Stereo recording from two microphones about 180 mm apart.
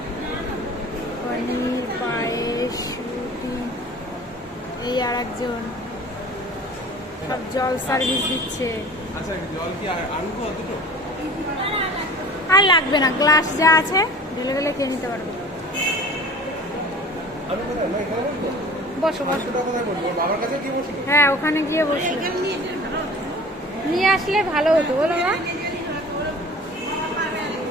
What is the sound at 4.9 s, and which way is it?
Speech, 25° left (ahead or behind).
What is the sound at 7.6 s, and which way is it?
Speech, 15° left (ahead or behind).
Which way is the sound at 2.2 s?
20° left (ahead or behind).